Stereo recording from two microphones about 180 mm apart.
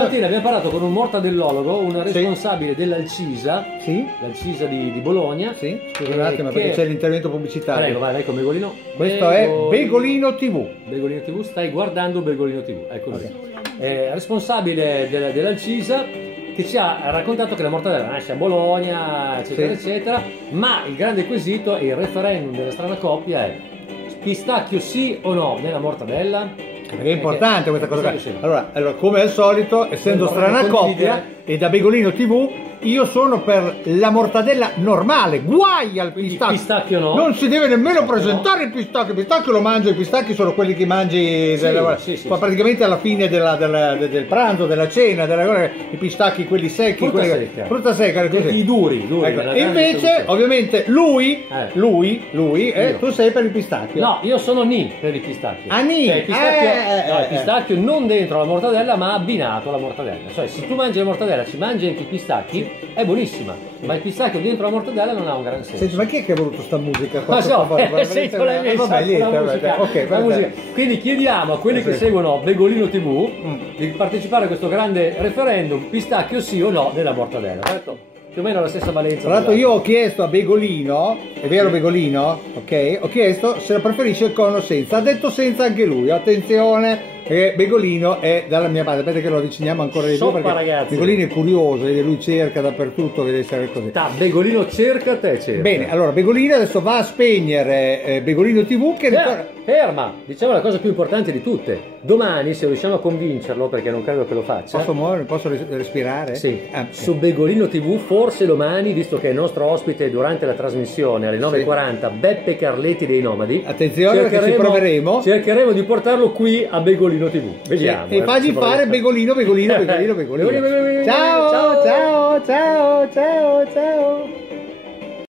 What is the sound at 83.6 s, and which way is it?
Speech, 10° left (ahead or behind).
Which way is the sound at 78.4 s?
15° right (ahead or behind).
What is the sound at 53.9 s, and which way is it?
Speech, 15° right (ahead or behind).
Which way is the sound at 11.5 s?
20° right (ahead or behind).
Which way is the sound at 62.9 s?
15° right (ahead or behind).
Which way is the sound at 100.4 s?
20° right (ahead or behind).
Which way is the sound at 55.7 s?
10° left (ahead or behind).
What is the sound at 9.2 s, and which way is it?
Speech, 10° left (ahead or behind).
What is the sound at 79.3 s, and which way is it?
Speech, 10° left (ahead or behind).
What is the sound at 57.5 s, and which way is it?
Speech, 15° right (ahead or behind).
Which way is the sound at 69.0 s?
15° left (ahead or behind).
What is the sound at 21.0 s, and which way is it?
Speech, 20° right (ahead or behind).